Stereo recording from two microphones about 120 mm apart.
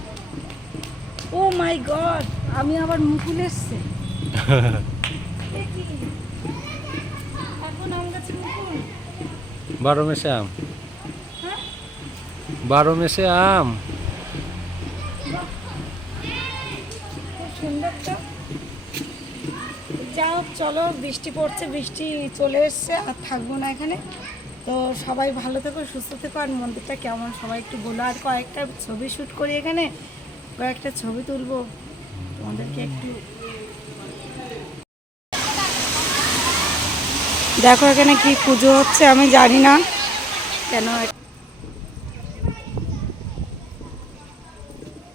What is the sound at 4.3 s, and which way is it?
Speech, 10° right (ahead or behind).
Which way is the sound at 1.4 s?
Centre (ahead or behind).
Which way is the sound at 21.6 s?
20° left (ahead or behind).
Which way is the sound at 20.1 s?
45° right (ahead or behind).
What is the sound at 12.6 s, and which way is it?
Speech, 15° right (ahead or behind).